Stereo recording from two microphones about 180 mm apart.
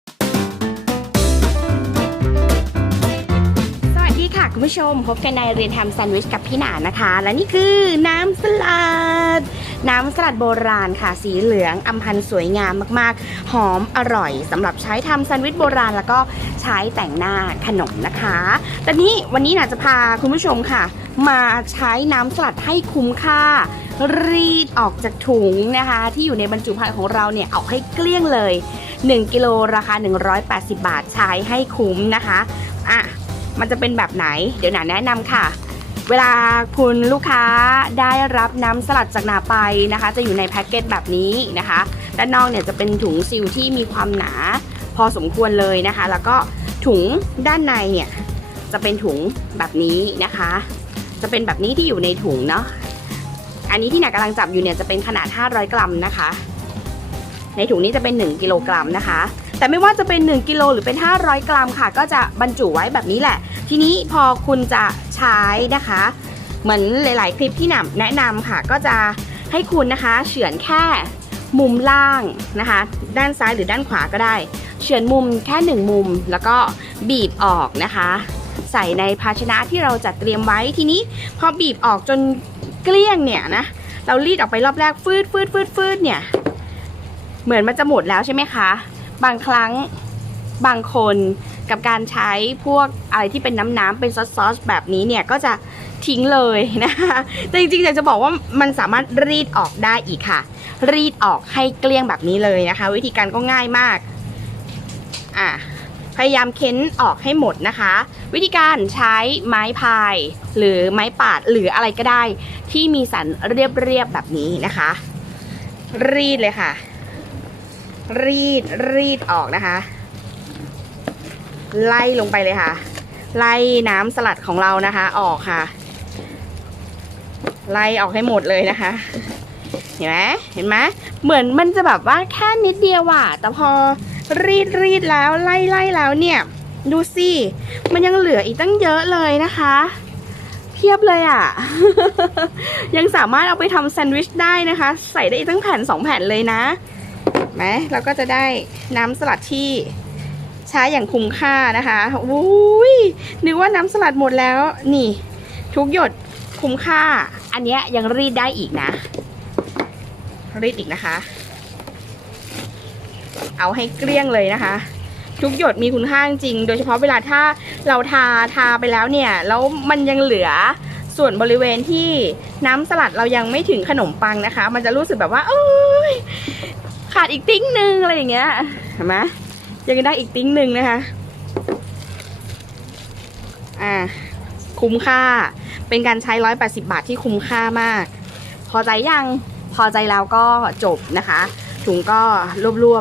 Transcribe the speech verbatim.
คุณผู้ชมพบกันในเรียนทำแซนด์วิชกับพี่หนานะคะและนี่คือน้ำสลัดน้ำสลัดโบราณค่ะสีเหลืองอำพันสวยงามมากๆหอมอร่อยสำหรับใช้ทำแซนด์วิชโบราณแล้วก็ใช้แต่งหน้าขนมนะคะตอนนี้วันนี้หนาจะพาคุณผู้ชมค่ะมาใช้น้ำสลัดให้คุ้มค่ารีดออกจากถุงนะคะที่อยู่ในบรรจุภัณฑ์ของเราเนี่ยออกให้เกลี้ยงเลยหนึ่งกิโลราคาหนึ่งร้อยแปดสิบบาทใช้ให้คุ้มนะคะอ่ะมันจะเป็นแบบไหนเดี๋ยวหนาแนะนำค่ะเวลาคุณลูกค้าได้รับน้ำสลัดจากหนาไปนะคะจะอยู่ในแพ็กเกจแบบนี้นะคะด้านนอกเนี่ยจะเป็นถุงซีลที่มีความหนาพอสมควรเลยนะคะแล้วก็ถุงด้านในเนี่ยจะเป็นถุงแบบนี้นะคะจะเป็นแบบนี้ที่อยู่ในถุงเนาะอันนี้ที่หนากำลังจับอยู่เนี่ยจะเป็นขนาดห้าร้อยกรัมนะคะในถุงนี้จะเป็นหนึ่งกิโลกรัมนะคะแต่ไม่ว่าจะเป็นหนึ่งกิโลหรือเป็นห้าร้อยกรัมค่ะก็จะบรรจุไว้แบบนี้แหละทีนี้พอคุณจะใช้นะคะเหมือนหลายๆคลิปที่หนาแนะนำค่ะก็จะให้คุณนะคะเฉือนแค่มุมล่างนะคะด้านซ้ายหรือด้านขวาก็ได้เฉือนมุมแค่หนึ่งมุมแล้วก็บีบออกนะคะใส่ในภาชนะที่เราจัดเตรียมไว้ทีนี้พอบีบออกจนเกลี้ยงเนี่ยนะเรารีดออกไปรอบแรกฟืดฟืดฟืดฟืดเนี่ยเหมือนมันจะหมดแล้วใช่ไหมคะบางครั้งบางคนกับการใช้พวกอะไรที่เป็นน้ำๆเป็นซอสๆแบบนี้เนี่ยก็จะทิ้งเลยนะคะแต่จริงๆอยากจะบอกว่ามันสามารถรีดออกได้อีกค่ะรีดออกให้เกลี้ยงแบบนี้เลยนะคะวิธีการก็ง่ายมากอ่ะพยายามเค้นออกให้หมดนะคะวิธีการใช้ไม้พายหรือไม้ปาดหรืออะไรก็ได้ที่มีสันเรียบๆแบบนี้นะคะรีดเลยค่ะรีดรีดออกนะคะไล่ลงไปเลยค่ะไล่น้ำสลัดของเรานะคะออกค่ะไล่ออกให้หมดเลยนะคะเห็นไหมเห็นไหมเหมือนมันจะแบบว่าแค่นิดเดียวอ่ะแต่พอรีดรีดแล้วไล่ไล่แล้วเนี่ยดูสิมันยังเหลืออีกตั้งเยอะเลยนะคะเพียบเลยอ่ะ ยังสามารถเอาไปทำแซนด์วิชได้นะคะใส่ได้อีกตั้งแผ่นสองแผ่นเลยนะไหมเราก็จะได้น้ำสลัดที่ใช้อย่างคุ้มค่านะคะอุ้ยนึกว่าน้ำสลัดหมดแล้วนี่ทุกหยดคุ้มค่าอันนี้ยังรีดได้อีกนะรีดอีกนะคะเอาให้เกลี้ยงเลยนะคะทุกหยดมีคุณค่าจริงโดยเฉพาะเวลาถ้าเราทาทาไปแล้วเนี่ยแล้วมันยังเหลือส่วนบริเวณที่น้ำสลัดเรายังไม่ถึงขนมปังนะคะมันจะรู้สึกแบบว่าเอ้ยขาดอีกติ้งหนึ่งอะไรอย่างเงี้ยเห็นไหมยังได้อีกติ้งหนึ่งนะคะอ่าคุ้มค่าเป็นการใช้ร้อยแปดสิบบาทที่คุ้มค่ามากพอใจยังพอใจแล้วก็จบนะคะถุงก็รวบ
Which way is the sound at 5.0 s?
35° left (ahead or behind).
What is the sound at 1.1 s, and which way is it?
Music, centre (ahead or behind).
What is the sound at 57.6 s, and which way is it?
Speech, 10° left (ahead or behind).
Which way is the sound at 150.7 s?
Centre (ahead or behind).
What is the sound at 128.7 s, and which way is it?
Speech, 5° right (ahead or behind).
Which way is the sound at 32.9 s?
15° left (ahead or behind).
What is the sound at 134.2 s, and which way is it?
A woman's voice, 5° left (ahead or behind).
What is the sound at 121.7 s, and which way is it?
Speech, 15° right (ahead or behind).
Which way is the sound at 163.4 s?
5° right (ahead or behind).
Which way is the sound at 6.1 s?
10° left (ahead or behind).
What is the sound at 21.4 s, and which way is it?
A woman's voice, 15° left (ahead or behind).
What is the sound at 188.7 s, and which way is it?
Speech, 15° left (ahead or behind).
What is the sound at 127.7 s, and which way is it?
Speech, 5° right (ahead or behind).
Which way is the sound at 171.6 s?
10° right (ahead or behind).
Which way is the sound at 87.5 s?
10° left (ahead or behind).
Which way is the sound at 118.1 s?
15° right (ahead or behind).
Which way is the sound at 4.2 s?
60° left (ahead or behind).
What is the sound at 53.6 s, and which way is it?
Speech, 15° left (ahead or behind).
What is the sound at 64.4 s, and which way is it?
Speech, 10° left (ahead or behind).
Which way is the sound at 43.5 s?
15° left (ahead or behind).